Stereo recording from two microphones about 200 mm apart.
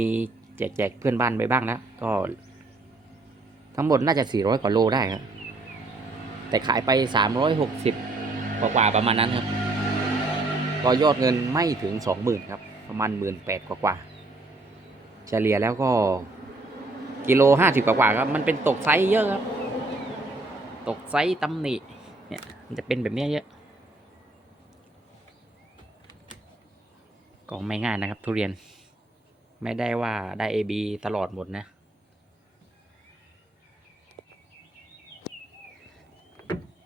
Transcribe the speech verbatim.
มีแจกแจกเพื่อนบ้านไปบ้างแล้วก็ทั้งหมดน่าจะสี่ร้อยกว่าโลได้ครับแต่ขายไปสามร้อยหกสิบกว่าประมาณนั้นครับก็ยอดเงินไม่ถึง สองหมื่น ครับประมาณ หนึ่งหมื่นแปดพัน กว่าๆเฉลี่ยแล้วก็กิโลห้าสิบกว่าๆครับมันเป็นตกไซส์เยอะครับตกไซส์ตำหนิเนี่ยมันจะเป็นแบบนี้เยอะก็ไม่ง่ายนะครับทุเรียนไม่ได้ว่าได้ เอ บี ตลอดหมดนะ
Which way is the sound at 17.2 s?
15° right (ahead or behind).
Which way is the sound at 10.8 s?
20° right (ahead or behind).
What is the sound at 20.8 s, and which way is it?
Speech, 5° right (ahead or behind).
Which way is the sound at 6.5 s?
20° right (ahead or behind).